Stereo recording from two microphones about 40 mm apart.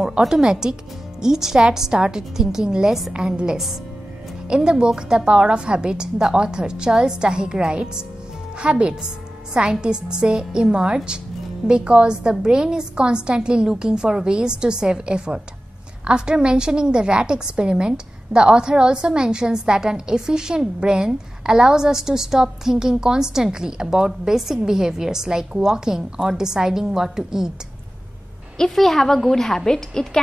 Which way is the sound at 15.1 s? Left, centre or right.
Right.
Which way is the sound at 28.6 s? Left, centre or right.
Centre.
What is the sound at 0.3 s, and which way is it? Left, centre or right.
A woman's voice, centre.